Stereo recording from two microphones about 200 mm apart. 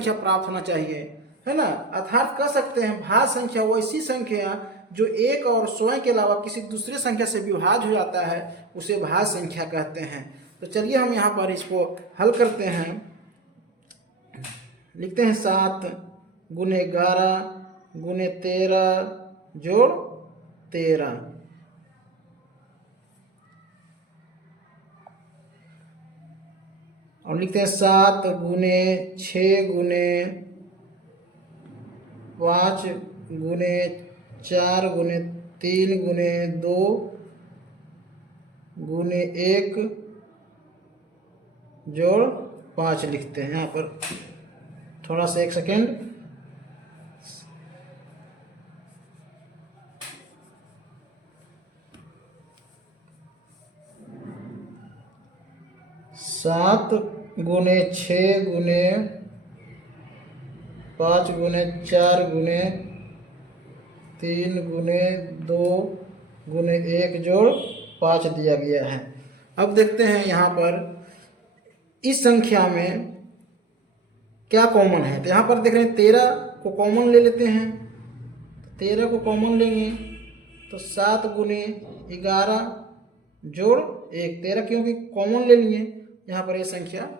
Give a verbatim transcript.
संख्या प्राप्त होना चाहिए, है ना। अर्थात कह सकते हैं भाज्य संख्या वो ऐसी संख्या जो एक और स्वयं के अलावा किसी दूसरे संख्या से विभाज्य हो जाता है उसे भाज्य संख्या कहते हैं। तो चलिए हम यहाँ पर इसको हल करते हैं। लिखते हैं सात गुने ग्यारह गुने तेरह जोड़ तेरह, और लिखते हैं सात गुने छः गुने पाँच गुने चार गुने तीन गुने दो गुने एक जोड़ पाँच लिखते हैं। यहाँ पर थोड़ा सा एक सेकेंड, सात गुने छः गुने पाँच गुने चार गुने तीन गुने दो गुने एक जोड़ पाँच दिया गया है। अब देखते हैं यहाँ पर इस संख्या में क्या कॉमन है। तो यहाँ पर देख रहे हैं तेरह को कॉमन ले लेते हैं। तेरह को कॉमन लेंगे तो सात गुने ग्यारह जोड़ एक, तेरह क्योंकि कॉमन ले लिए यहाँ पर ये संख्या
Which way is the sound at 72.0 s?
50° right (ahead or behind).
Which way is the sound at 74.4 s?
50° right (ahead or behind).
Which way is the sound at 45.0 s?
45° right (ahead or behind).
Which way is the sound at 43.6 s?
50° right (ahead or behind).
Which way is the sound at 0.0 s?
60° right (ahead or behind).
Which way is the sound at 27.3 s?
50° right (ahead or behind).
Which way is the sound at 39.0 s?
45° right (ahead or behind).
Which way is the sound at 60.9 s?
40° right (ahead or behind).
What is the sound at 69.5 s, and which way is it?
Speech, 65° right (ahead or behind).